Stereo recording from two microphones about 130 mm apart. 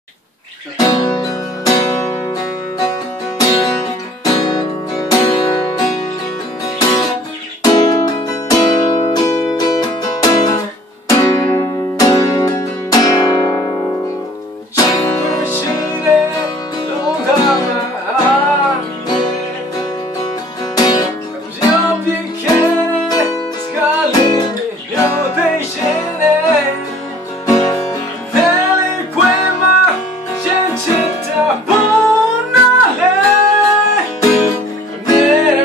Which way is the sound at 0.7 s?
30° left (ahead or behind).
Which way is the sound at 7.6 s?
30° left (ahead or behind).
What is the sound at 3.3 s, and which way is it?
Music, 35° left (ahead or behind).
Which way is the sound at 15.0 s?
20° left (ahead or behind).